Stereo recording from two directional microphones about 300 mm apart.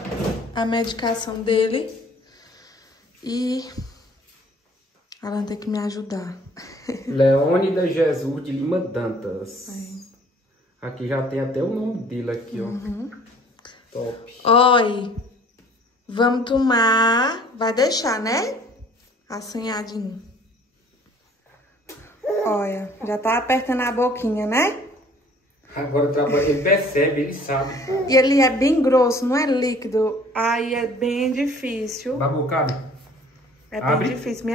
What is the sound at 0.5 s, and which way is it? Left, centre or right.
A woman's voice, centre.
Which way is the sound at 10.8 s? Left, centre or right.
Centre.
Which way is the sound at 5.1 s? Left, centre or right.
Centre.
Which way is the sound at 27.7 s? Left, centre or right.
Centre.